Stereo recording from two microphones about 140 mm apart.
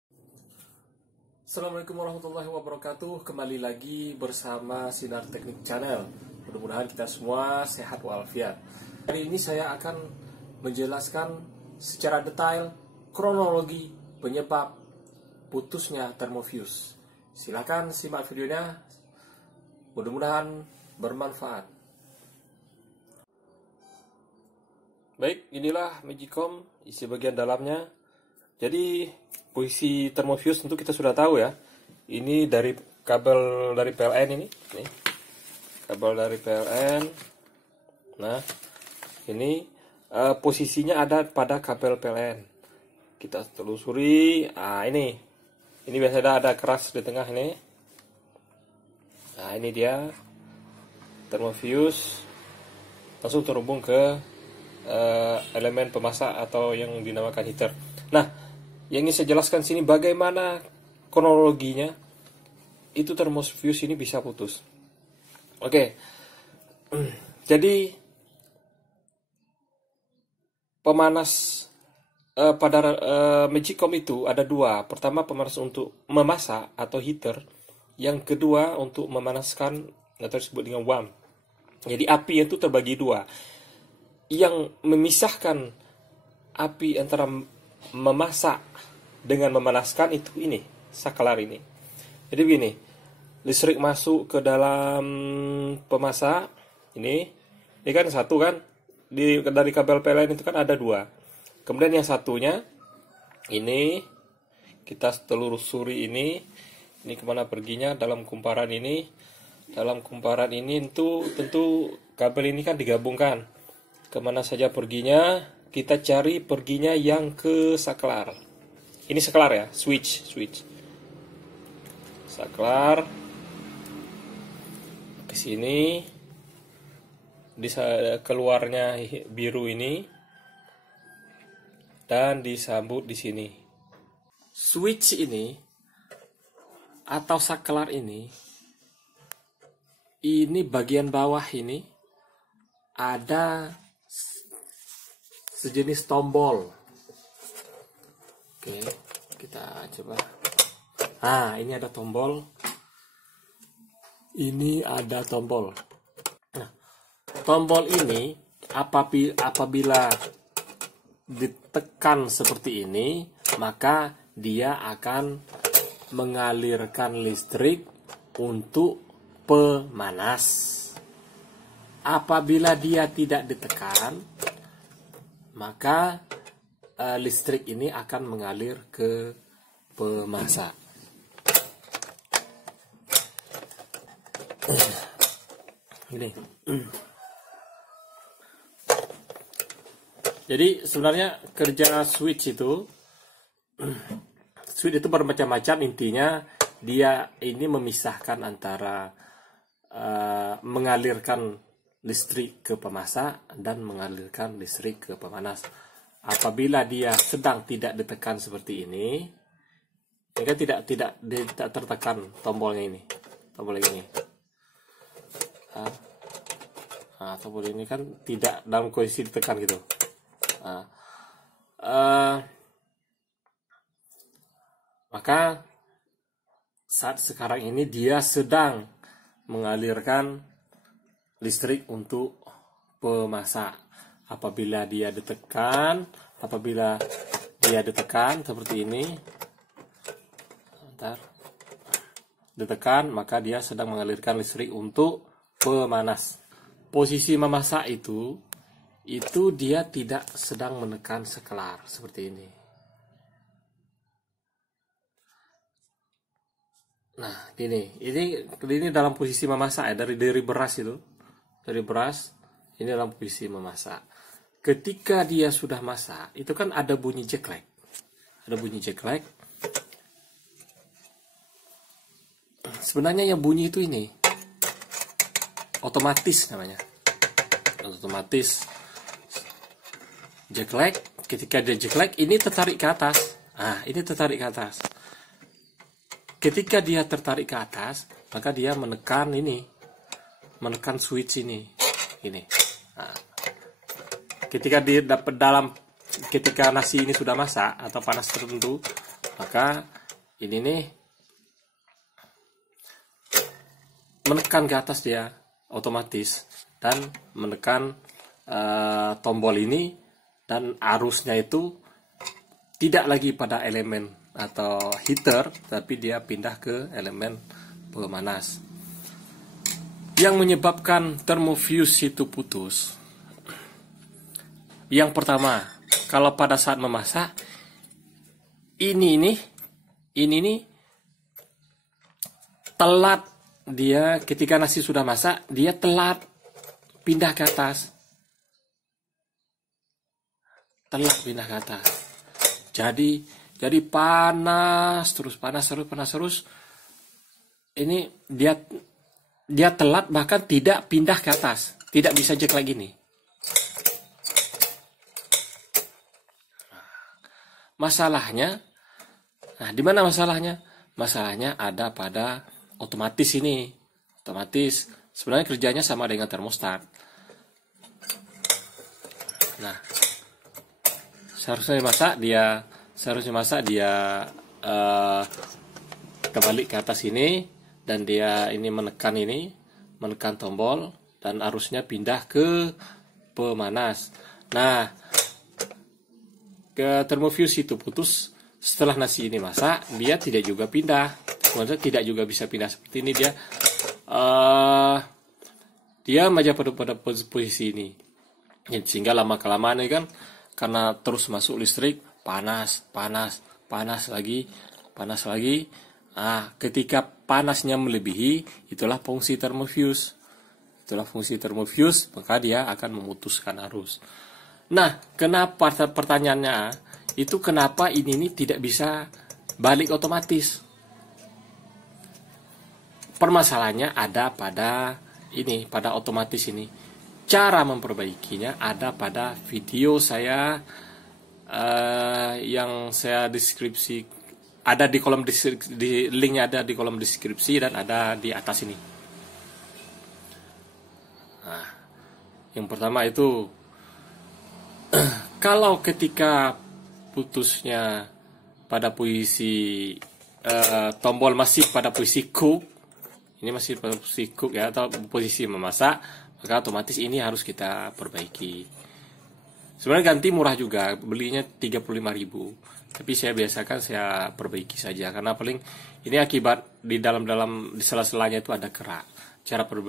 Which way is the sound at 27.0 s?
15° left (ahead or behind).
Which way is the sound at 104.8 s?
5° left (ahead or behind).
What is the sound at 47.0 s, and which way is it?
Speech, 10° left (ahead or behind).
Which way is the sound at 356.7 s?
10° left (ahead or behind).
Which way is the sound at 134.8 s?
Centre (ahead or behind).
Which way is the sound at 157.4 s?
10° left (ahead or behind).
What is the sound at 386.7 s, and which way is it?
Speech, 10° left (ahead or behind).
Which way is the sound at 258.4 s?
Centre (ahead or behind).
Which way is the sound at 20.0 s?
25° right (ahead or behind).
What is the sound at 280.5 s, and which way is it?
Speech, 15° left (ahead or behind).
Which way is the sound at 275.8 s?
20° left (ahead or behind).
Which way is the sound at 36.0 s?
Centre (ahead or behind).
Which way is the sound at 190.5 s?
10° left (ahead or behind).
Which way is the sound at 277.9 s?
20° left (ahead or behind).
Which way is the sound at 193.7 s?
15° left (ahead or behind).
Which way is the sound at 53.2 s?
10° left (ahead or behind).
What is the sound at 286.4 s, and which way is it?
Speech, 10° left (ahead or behind).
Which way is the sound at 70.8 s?
10° left (ahead or behind).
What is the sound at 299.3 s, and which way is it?
Speech, 15° left (ahead or behind).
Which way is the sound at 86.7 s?
5° left (ahead or behind).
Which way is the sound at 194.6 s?
15° left (ahead or behind).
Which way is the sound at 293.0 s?
15° left (ahead or behind).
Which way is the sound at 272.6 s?
25° left (ahead or behind).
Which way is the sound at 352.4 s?
10° left (ahead or behind).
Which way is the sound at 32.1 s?
Centre (ahead or behind).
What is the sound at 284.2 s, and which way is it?
Speech, 5° left (ahead or behind).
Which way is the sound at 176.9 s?
10° left (ahead or behind).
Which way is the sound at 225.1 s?
5° left (ahead or behind).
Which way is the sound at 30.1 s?
15° left (ahead or behind).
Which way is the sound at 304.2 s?
15° left (ahead or behind).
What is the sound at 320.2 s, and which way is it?
Speech, 10° left (ahead or behind).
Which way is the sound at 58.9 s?
5° left (ahead or behind).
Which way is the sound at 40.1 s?
Centre (ahead or behind).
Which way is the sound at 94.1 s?
5° left (ahead or behind).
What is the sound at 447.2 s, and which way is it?
Speech, 10° left (ahead or behind).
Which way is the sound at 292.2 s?
15° left (ahead or behind).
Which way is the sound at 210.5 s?
5° left (ahead or behind).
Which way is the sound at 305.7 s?
15° left (ahead or behind).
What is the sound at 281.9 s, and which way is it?
Speech, 15° left (ahead or behind).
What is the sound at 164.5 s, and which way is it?
Speech, 10° left (ahead or behind).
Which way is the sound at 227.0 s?
10° left (ahead or behind).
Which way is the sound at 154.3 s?
25° left (ahead or behind).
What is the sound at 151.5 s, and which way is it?
Speech, 30° left (ahead or behind).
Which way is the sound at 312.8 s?
20° left (ahead or behind).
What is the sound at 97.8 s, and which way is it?
Speech, centre (ahead or behind).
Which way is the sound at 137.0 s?
Centre (ahead or behind).